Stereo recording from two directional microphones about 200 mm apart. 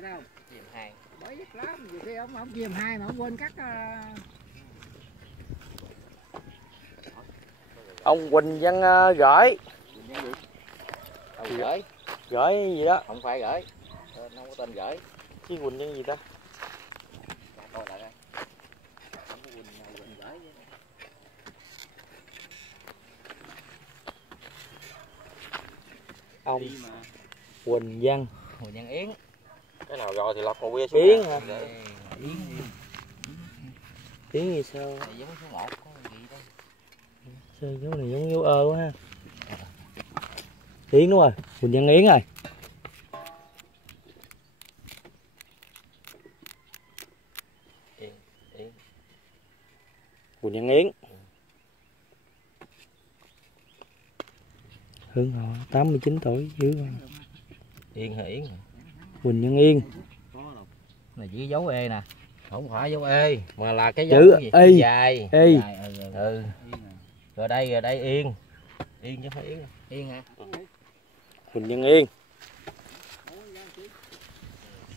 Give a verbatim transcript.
Đâu? Chìm hai. Bởi ít lắm, vì khi ông ông chìm hai mà ông quên cắt. Uh... Ông Quỳnh Văn uh, gửi. Quỳnh Văn gì? Đâu gửi? Gửi gì đó? Không phải gửi. Tên không có tên gửi. Chứ Quỳnh Văn gì ta? Coi lại đây. Không có Quỳnh nào Quỳnh gửi vậy. Ông Quỳnh Văn. Quỳnh Văn Yến. Cái nào rồi thì lọc một bia xuống. Yến hả? Yến. Yến gì sao? Này giống số một có gì đó. Sao giống này giống dấu ơ quá ha. Yến đúng rồi, Quỳnh Văn Yến rồi. Yến, Yến. Quỳnh Văn Yến. Hưởng họ tám mươi chín tuổi dưới rồi. Yên hay Yến? Quỳnh Văn Yên. Này chữ dấu E nè. Không phải dấu E mà là cái dấu chữ gì? Y. Dài. Y. Dài. Ừ, ừ. ừ. Rồi đây rồi đây Yên. Yên chứ phải Yến. Yên hả? Quỳnh Văn Yên.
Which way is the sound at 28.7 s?
50° left (ahead or behind).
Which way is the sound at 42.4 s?
25° left (ahead or behind).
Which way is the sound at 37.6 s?
40° left (ahead or behind).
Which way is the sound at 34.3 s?
45° left (ahead or behind).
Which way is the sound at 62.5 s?
50° left (ahead or behind).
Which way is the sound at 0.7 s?
45° left (ahead or behind).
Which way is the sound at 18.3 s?
15° left (ahead or behind).